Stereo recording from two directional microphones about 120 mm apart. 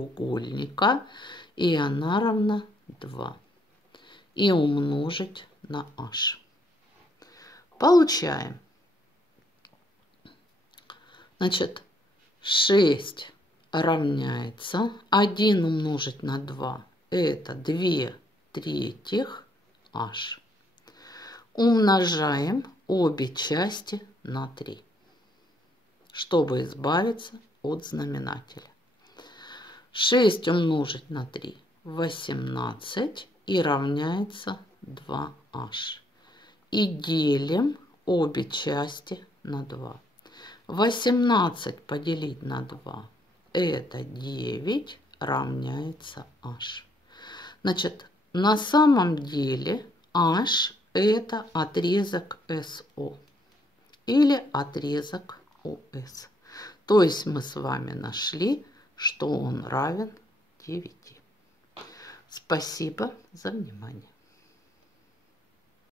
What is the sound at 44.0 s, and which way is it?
Speech, 40° left (ahead or behind).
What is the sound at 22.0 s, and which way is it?
Speech, 35° left (ahead or behind).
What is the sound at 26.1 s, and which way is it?
Speech, 40° left (ahead or behind).